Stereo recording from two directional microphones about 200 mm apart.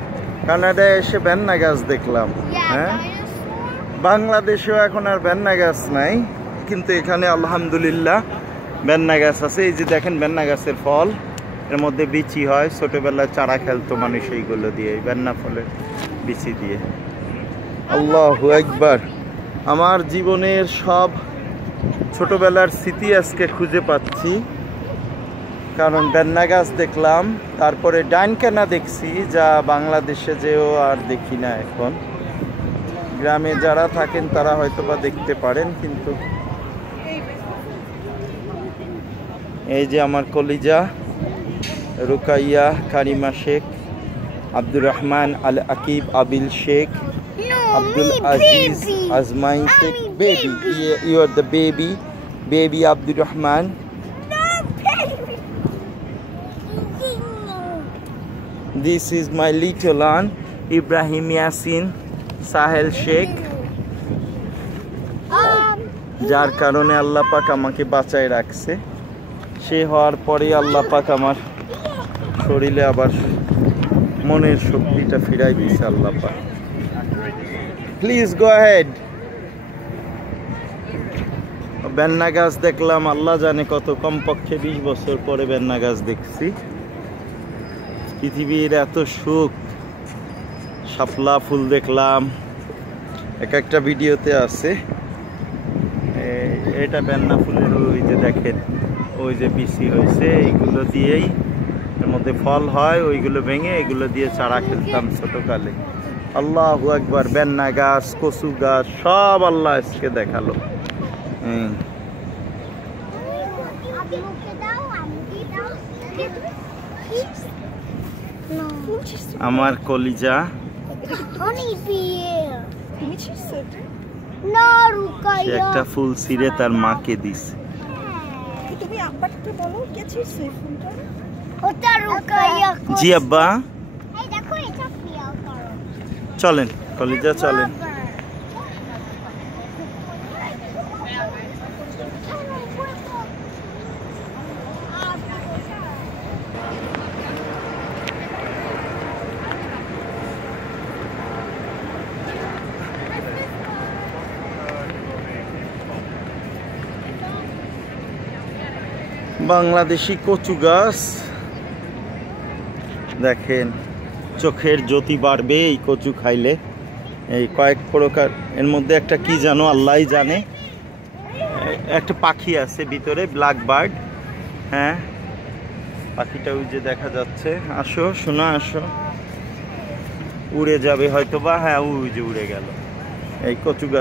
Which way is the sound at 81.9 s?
20° right (ahead or behind).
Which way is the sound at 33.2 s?
20° left (ahead or behind).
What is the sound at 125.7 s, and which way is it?
Speech, 5° right (ahead or behind).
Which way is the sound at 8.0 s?
5° left (ahead or behind).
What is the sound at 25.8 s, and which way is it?
Speech, 20° left (ahead or behind).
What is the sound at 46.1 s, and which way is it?
Speech, 15° left (ahead or behind).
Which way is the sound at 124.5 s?
15° left (ahead or behind).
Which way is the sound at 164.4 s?
25° right (ahead or behind).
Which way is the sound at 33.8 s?
10° left (ahead or behind).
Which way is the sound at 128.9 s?
30° left (ahead or behind).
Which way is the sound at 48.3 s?
40° left (ahead or behind).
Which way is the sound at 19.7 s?
20° right (ahead or behind).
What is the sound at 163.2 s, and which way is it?
Speech, 10° right (ahead or behind).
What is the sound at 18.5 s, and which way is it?
Speech, 5° right (ahead or behind).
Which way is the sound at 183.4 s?
15° right (ahead or behind).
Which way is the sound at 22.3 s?
10° right (ahead or behind).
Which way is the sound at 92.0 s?
25° right (ahead or behind).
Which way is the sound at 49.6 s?
35° left (ahead or behind).